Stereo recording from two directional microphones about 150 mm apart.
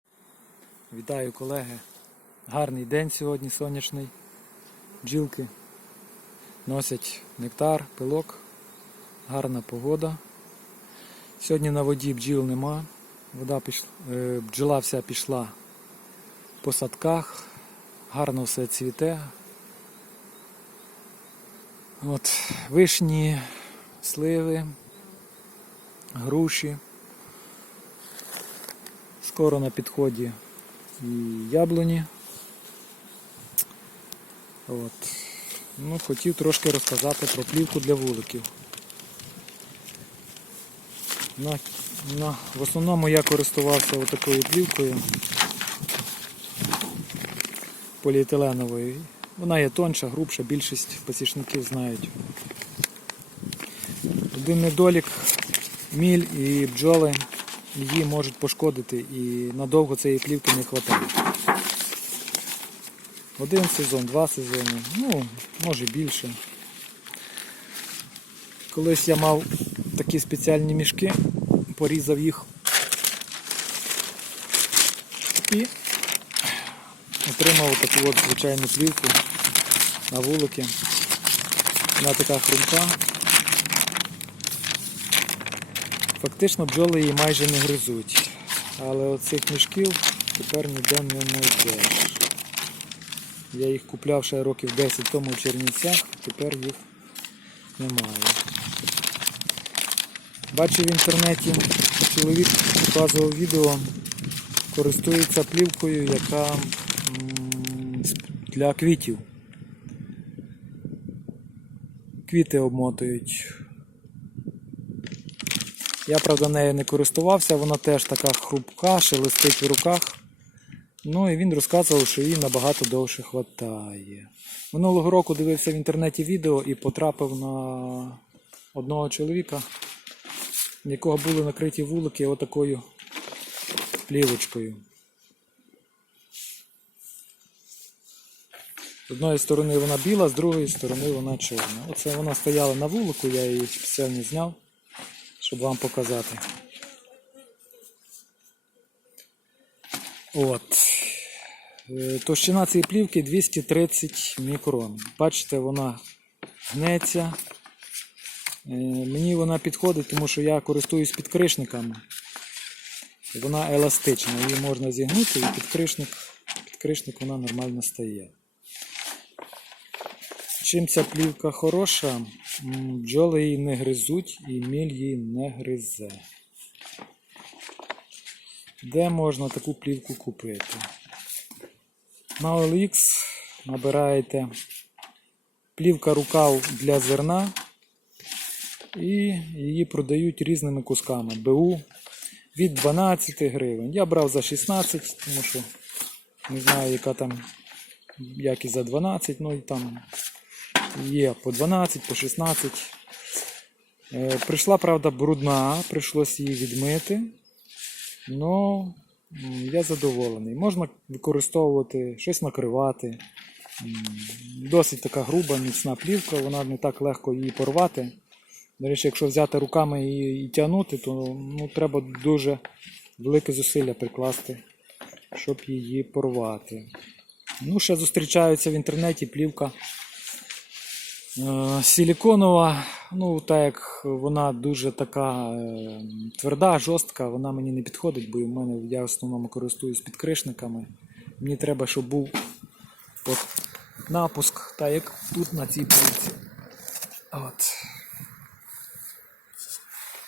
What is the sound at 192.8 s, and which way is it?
Speech, 10° right (ahead or behind).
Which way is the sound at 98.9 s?
45° right (ahead or behind).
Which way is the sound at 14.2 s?
Centre (ahead or behind).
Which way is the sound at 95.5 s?
40° right (ahead or behind).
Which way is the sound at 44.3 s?
55° right (ahead or behind).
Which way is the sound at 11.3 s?
Centre (ahead or behind).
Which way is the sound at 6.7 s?
Centre (ahead or behind).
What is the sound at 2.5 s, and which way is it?
Speech, 10° left (ahead or behind).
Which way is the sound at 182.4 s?
5° right (ahead or behind).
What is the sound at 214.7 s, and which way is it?
Speech, 5° right (ahead or behind).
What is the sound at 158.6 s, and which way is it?
Speech, centre (ahead or behind).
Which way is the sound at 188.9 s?
10° right (ahead or behind).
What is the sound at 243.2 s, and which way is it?
Speech, 5° right (ahead or behind).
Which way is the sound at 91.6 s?
65° right (ahead or behind).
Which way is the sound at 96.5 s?
55° right (ahead or behind).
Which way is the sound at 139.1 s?
Centre (ahead or behind).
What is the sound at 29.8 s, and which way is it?
Speech, 15° left (ahead or behind).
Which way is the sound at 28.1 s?
15° left (ahead or behind).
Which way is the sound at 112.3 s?
10° right (ahead or behind).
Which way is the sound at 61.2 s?
10° right (ahead or behind).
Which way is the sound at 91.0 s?
45° right (ahead or behind).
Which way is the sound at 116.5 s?
5° right (ahead or behind).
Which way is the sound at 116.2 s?
20° right (ahead or behind).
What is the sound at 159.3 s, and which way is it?
Speech, centre (ahead or behind).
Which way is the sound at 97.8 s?
35° right (ahead or behind).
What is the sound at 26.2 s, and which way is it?
Speech, 10° right (ahead or behind).